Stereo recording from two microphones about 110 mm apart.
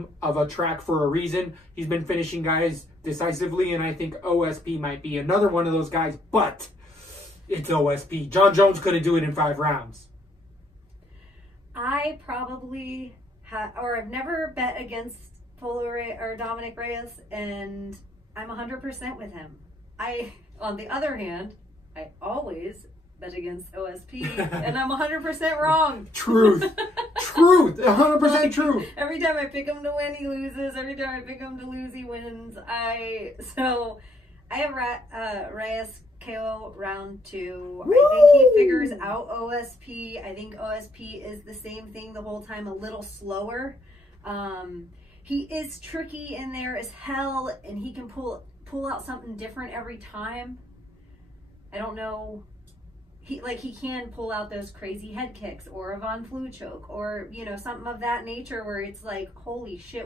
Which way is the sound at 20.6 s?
10° right (ahead or behind).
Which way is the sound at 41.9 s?
20° right (ahead or behind).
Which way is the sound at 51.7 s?
10° right (ahead or behind).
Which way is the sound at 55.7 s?
15° right (ahead or behind).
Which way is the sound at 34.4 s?
10° right (ahead or behind).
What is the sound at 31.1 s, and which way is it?
Speech, 15° right (ahead or behind).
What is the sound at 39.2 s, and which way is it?
Speech, 15° right (ahead or behind).